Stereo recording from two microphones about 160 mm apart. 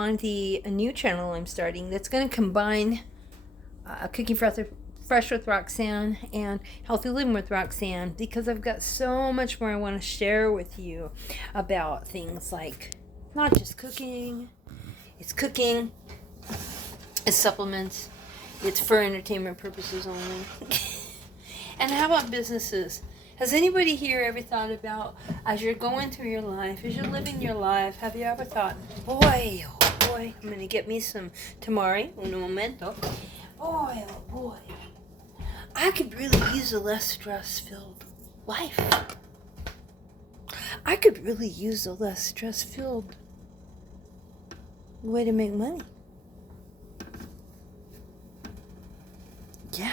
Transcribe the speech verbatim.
on the a new channel I'm starting that's going to combine uh, Cooking Fresh with Roxanne and Healthy Living with Roxanne, because I've got so much more I want to share with you about things like not just cooking, it's cooking, it's supplements, it's for entertainment purposes only. And how about businesses? Has anybody here ever thought about, as you're going through your life, as you're living your life, have you ever thought, boy, oh boy, I'm going to get me some tamari, un momento. Boy, oh boy, I could really use a less stress-filled life. I could really use a less stress-filled way to make money.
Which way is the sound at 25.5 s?
10° left (ahead or behind).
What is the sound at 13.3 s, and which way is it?
A woman's voice, 35° left (ahead or behind).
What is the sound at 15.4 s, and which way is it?
Speech, 15° left (ahead or behind).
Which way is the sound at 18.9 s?
10° left (ahead or behind).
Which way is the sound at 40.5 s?
10° left (ahead or behind).